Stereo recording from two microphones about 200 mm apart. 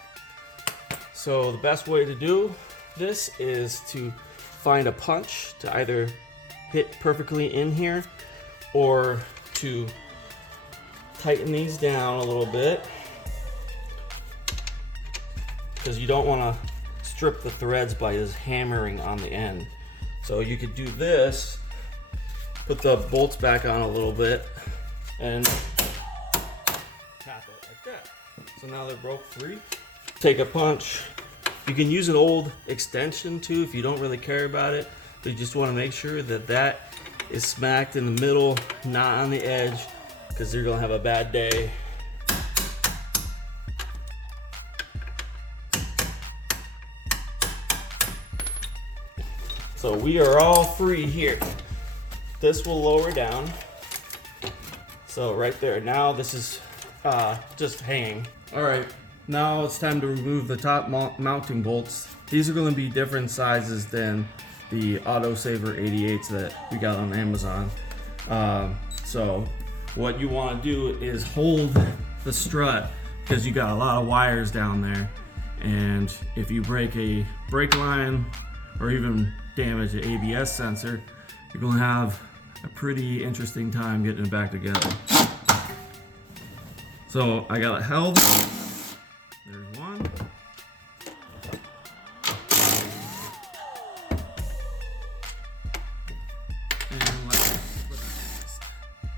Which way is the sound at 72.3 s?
10° right (ahead or behind).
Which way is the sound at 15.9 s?
35° left (ahead or behind).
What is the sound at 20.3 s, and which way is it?
Speech, 50° left (ahead or behind).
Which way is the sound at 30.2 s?
30° left (ahead or behind).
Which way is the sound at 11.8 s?
30° left (ahead or behind).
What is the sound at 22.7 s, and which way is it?
Speech, 50° left (ahead or behind).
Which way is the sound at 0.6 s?
45° left (ahead or behind).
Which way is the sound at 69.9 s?
10° right (ahead or behind).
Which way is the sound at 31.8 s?
50° left (ahead or behind).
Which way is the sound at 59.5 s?
15° right (ahead or behind).